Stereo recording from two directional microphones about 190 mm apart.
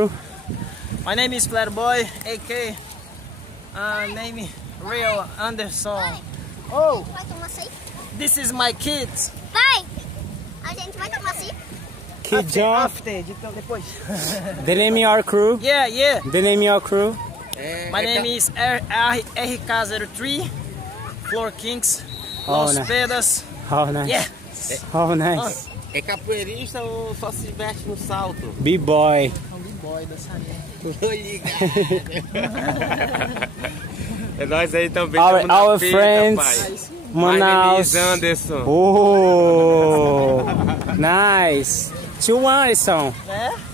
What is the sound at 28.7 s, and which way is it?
Speech, 30° right (ahead or behind).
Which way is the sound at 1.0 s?
Centre (ahead or behind).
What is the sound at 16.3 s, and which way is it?
Speech, 20° right (ahead or behind).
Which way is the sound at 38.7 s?
15° right (ahead or behind).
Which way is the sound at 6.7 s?
20° left (ahead or behind).